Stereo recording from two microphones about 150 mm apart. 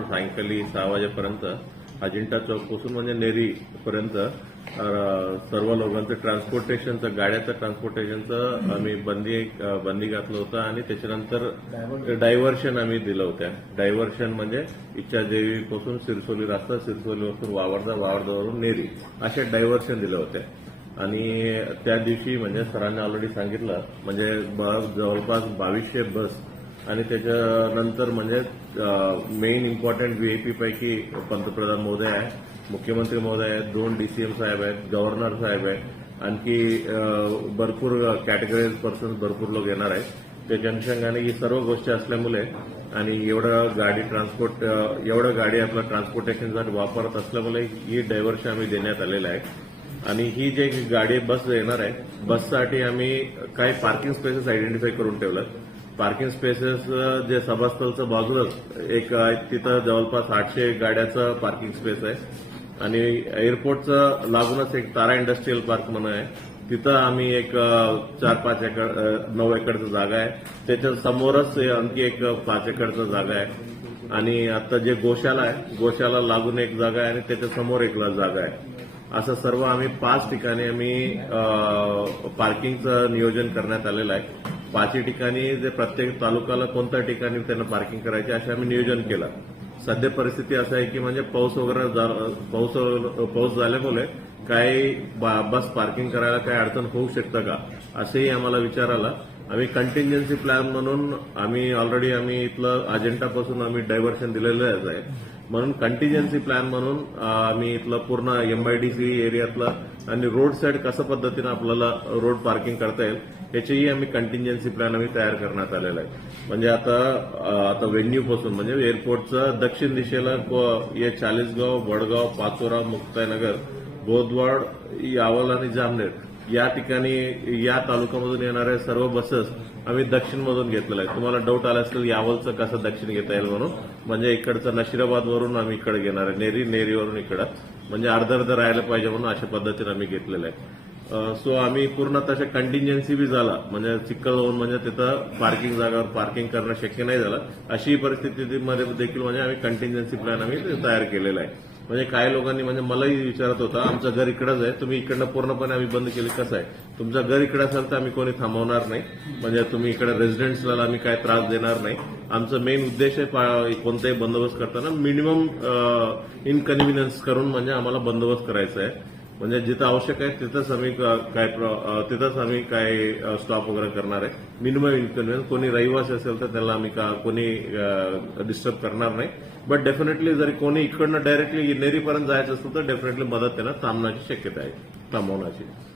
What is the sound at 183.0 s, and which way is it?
A man's voice, 10° right (ahead or behind).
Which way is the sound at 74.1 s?
15° right (ahead or behind).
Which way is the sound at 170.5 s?
15° right (ahead or behind).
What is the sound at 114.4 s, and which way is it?
Speech, 15° right (ahead or behind).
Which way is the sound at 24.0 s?
20° right (ahead or behind).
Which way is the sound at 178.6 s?
20° right (ahead or behind).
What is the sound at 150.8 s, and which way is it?
A man's voice, 15° right (ahead or behind).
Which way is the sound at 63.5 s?
10° right (ahead or behind).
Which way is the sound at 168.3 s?
20° right (ahead or behind).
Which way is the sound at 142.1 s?
10° right (ahead or behind).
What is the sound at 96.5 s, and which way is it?
Speech, 15° right (ahead or behind).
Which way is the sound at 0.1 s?
20° right (ahead or behind).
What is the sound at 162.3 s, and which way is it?
A man's voice, 5° right (ahead or behind).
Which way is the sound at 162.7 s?
Centre (ahead or behind).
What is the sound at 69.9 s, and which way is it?
Speech, 10° right (ahead or behind).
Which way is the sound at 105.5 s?
Centre (ahead or behind).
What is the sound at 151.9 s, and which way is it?
A man's voice, centre (ahead or behind).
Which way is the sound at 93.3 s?
15° right (ahead or behind).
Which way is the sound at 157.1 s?
Centre (ahead or behind).